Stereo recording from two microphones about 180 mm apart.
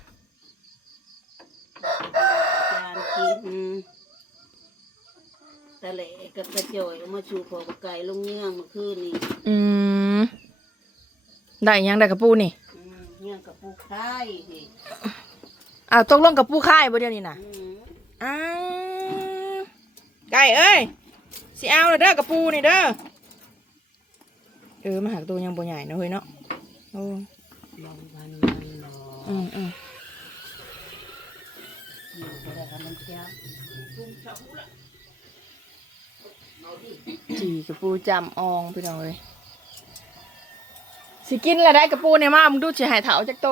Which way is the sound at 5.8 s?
10° left (ahead or behind).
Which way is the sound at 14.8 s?
5° left (ahead or behind).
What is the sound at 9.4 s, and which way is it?
Speech, 20° right (ahead or behind).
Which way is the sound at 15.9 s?
15° left (ahead or behind).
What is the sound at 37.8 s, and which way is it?
Speech, 15° right (ahead or behind).